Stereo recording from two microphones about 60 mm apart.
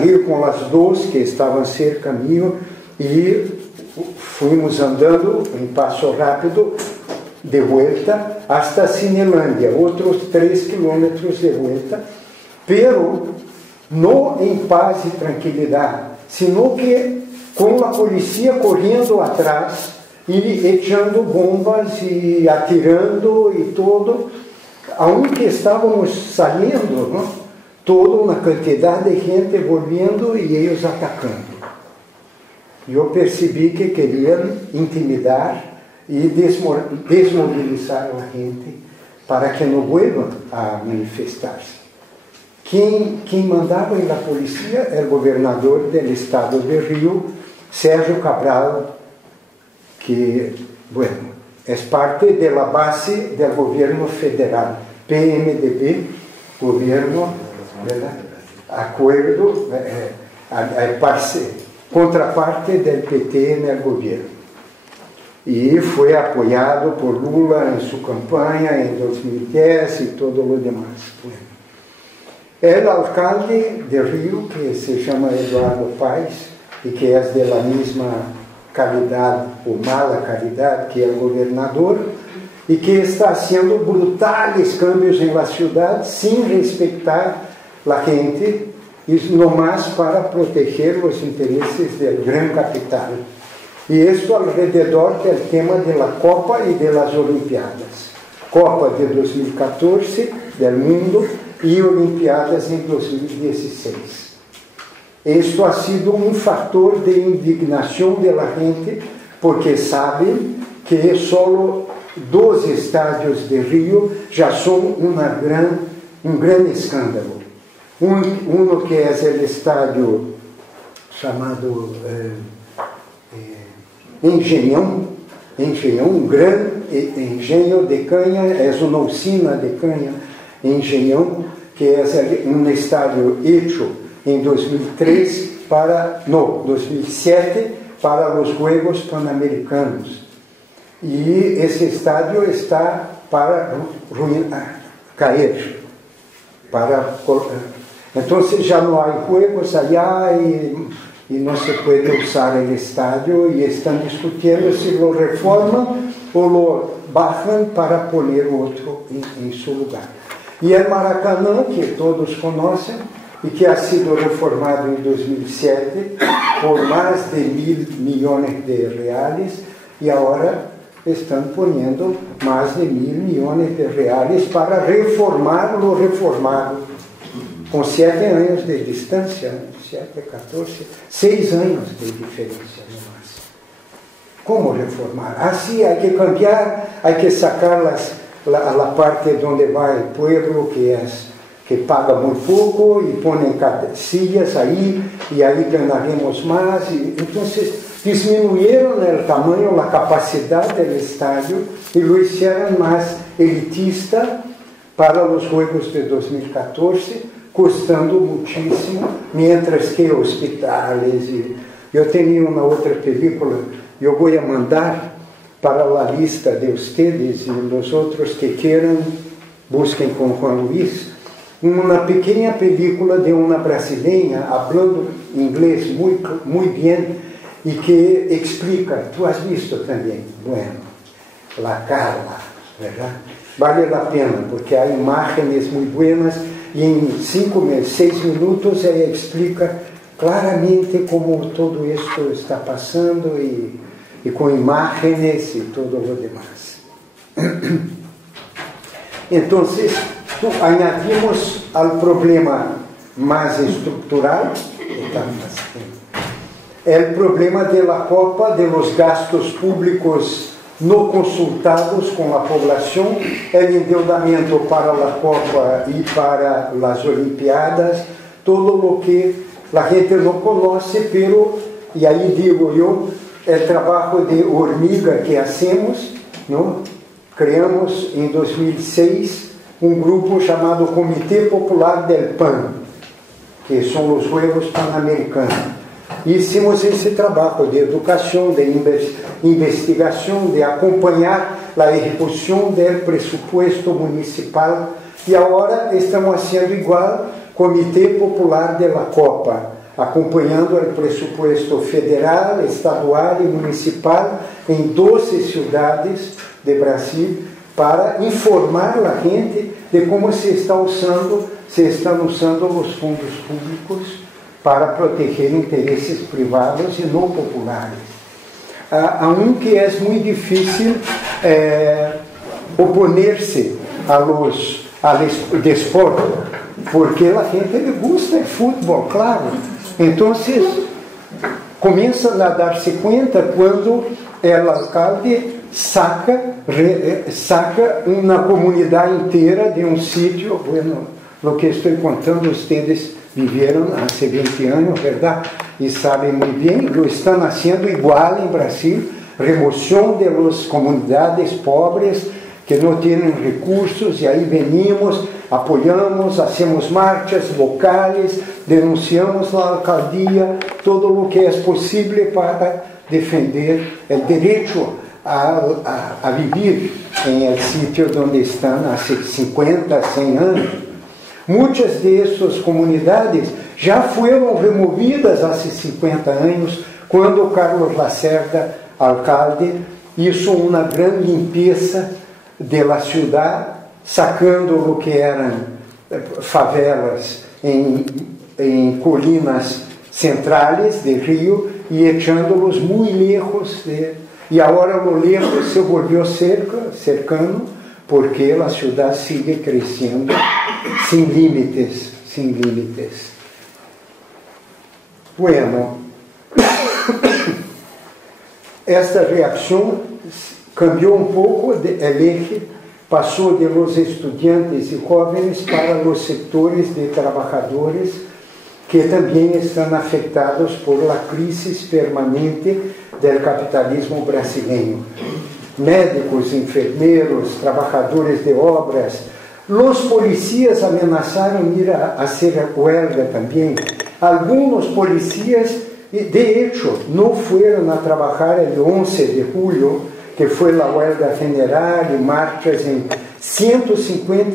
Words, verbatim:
Ir com as duas que estavam cerca mío e fomos andando em passo rápido de volta hasta Cinelândia, outros três quilômetros de volta, pero não em paz e tranquilidade, sino que com a polícia correndo atrás e echando bombas e atirando e tudo, aonde estávamos saindo, não? Toda uma quantidade de gente volviendo e eles atacando. Eu percebi que queriam intimidar e desmobilizar a gente para que não vuelvam a manifestar-se. Quem, quem mandava na polícia era o governador do estado de Rio, Sérgio Cabral, que, bueno, é parte da base do governo federal, P M D B, governo, ¿verdad? Acordo, é, é, é contraparte do P T no governo. E foi apoiado por Lula em sua campanha em dois mil e dez e todo o demais. É o alcalde de Rio, que se chama Eduardo Paes, e que é da mesma qualidade, ou mala qualidade, que é o governador, e que está fazendo brutais cambios na cidade, sem respeitar a gente, e nomás para proteger os interesses do grande capital. E isso ao redor do tema da Copa e das Olimpiadas. Copa de dois mil e quatorze, do mundo, e Olimpiadas em dois mil e dezesseis. Isto ha sido um fator de indignação da gente, porque sabem que só dois estádios de Rio já são uma gran, um grande escândalo. Um, um que é o estádio chamado eh, eh, Engenhão, Engenhão, um grande engenho de canha, é uma usina de canha, Engenhão, que é um estádio hecho em dois mil e três para, não, dois mil e sete para os Juegos Pan-Americanos. E esse estádio está para ruinar, cair, para... Então já não há juegos allá e, e não se pode usar o estádio e estão discutindo se lo reformam ou lo baixam para poner outro em, em seu lugar. E é Maracanã, que todos conhecem, e que ha sido reformado em dois mil e sete por mais de mil milhões de reais e agora estão ponendo mais de mil milhões de reais para reformar o reformado. Com sete anos de distância, sete, quatorze, seis anos de diferença no máximo. Como reformar? Assim, há que cambiar, há que sacar las, la, la parte onde vai o pueblo, que, é, que paga muito pouco, e põem sillas aí, e aí ganharemos mais. E, então, diminuíram o tamanho, a capacidade do estádio, e o fizeram mais elitista para os Juegos de dois mil e quatorze, custando muitíssimo, mientras que hospitais. E eu tenho uma outra película, eu vou mandar para a lista de vocês e dos outros que queiram, busquem com Juan Luis, uma pequena película de uma brasileira, falando inglês muito, muito bem, e que explica, tu has visto também, bueno. la Carla, ¿verdad? Vale la pena, porque hay imágenes muy buenas y en cinco, seis minutos ella explica claramente cómo todo esto está pasando y, y con imágenes y todo lo demás. Entonces, añadimos al problema más estructural el problema de la copa de los gastos públicos no consultados con la población, el endeudamiento para la copa y para las olimpiadas, todo lo que la gente no conoce, pero, y ahí digo yo, el trabajo de hormiga que hacemos, ¿no? Creamos en dos mil seis un grupo llamado Comité Popular del Pan, que son los Juegos Panamericanos. Hicimos esse trabalho de educação, de investigação, de acompanhar a execução do presupuesto municipal e agora estamos fazendo igual Comitê Popular de la Copa, acompanhando o presupuesto federal, estadual e municipal em doze cidades de Brasil para informar a gente de como se está usando, se estão usando os fundos públicos para proteger interesses privados e não populares. Há um que é muito difícil é, oponer-se ao desporto, porque a gente le gusta o futebol, claro. Então, começa a dar-se conta quando o alcalde saca, re, saca uma comunidade inteira de um sítio. Bueno, o que estou contando, vocês viveram há vinte anos, verdade? E sabem muito bem, lo estão fazendo igual em Brasil, remoção de las comunidades pobres que não têm recursos, e aí venimos, apoiamos, hacemos marchas locais, denunciamos na alcaldia todo o que é possível para defender o direito a, a, a viver em el sítio onde estão há cinquenta, cem anos. Muitas dessas comunidades já foram removidas há cinquenta anos, quando Carlos Lacerda, alcalde, hizo uma grande limpeza da cidade, sacando o que eram favelas em, em colinas centrais de Rio e echando-los muito lejos de, e agora lo lejos se volvió cerca, cercano, porque a cidade sigue crescendo sem limites, sem limites. Bueno, esta reação cambiou um pouco de eje, passou de los estudantes e jovens para os setores de trabalhadores que também estão afetados por la crise permanente do capitalismo brasileiro. Médicos, enfermeiros, trabalhadores de obras, os policias ameaçaram ir a, a ser huelga também. Alguns policias, de hecho, não foram a trabalhar el once de julho, que foi a huelga general e marchas em cento e cinquenta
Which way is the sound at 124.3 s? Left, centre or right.
Right.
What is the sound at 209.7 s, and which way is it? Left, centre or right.
Speech, right.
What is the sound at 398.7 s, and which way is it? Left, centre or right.
Speech, right.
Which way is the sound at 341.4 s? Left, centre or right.
Right.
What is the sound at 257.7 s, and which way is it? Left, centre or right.
Speech, right.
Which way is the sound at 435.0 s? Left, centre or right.
Right.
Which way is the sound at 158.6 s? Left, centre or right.
Right.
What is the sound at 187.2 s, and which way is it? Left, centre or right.
Speech, right.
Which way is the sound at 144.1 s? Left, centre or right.
Right.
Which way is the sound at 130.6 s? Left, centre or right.
Right.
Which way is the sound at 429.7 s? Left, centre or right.
Right.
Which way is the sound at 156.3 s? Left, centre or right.
Right.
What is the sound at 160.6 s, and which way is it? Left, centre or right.
Speech, right.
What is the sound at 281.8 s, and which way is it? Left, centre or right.
Speech, right.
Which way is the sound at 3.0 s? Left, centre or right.
Right.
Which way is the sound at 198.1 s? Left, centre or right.
Right.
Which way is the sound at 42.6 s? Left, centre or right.
Right.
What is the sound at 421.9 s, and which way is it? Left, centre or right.
Speech, right.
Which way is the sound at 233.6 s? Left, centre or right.
Right.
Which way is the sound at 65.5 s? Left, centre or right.
Right.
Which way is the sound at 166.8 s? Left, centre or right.
Right.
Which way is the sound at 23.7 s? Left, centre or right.
Right.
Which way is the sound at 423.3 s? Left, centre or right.
Right.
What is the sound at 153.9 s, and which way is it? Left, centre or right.
Speech, right.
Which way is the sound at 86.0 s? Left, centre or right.
Right.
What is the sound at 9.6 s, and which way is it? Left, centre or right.
Speech, right.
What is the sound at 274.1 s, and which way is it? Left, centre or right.
A man's voice, right.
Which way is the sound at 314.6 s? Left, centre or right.
Right.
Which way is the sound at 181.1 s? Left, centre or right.
Right.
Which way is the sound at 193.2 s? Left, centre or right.
Right.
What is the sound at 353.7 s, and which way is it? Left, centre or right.
Speech, right.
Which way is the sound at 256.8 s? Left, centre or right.
Right.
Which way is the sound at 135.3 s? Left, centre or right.
Right.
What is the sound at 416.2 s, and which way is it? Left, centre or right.
Speech, right.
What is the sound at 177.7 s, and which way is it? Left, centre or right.
A man's voice, right.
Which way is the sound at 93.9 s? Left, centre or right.
Right.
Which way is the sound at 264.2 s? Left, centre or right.
Right.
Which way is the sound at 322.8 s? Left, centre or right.
Right.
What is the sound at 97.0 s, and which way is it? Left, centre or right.
A man's voice, right.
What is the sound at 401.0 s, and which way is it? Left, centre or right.
Speech, right.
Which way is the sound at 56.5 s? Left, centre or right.
Right.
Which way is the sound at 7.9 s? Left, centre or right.
Right.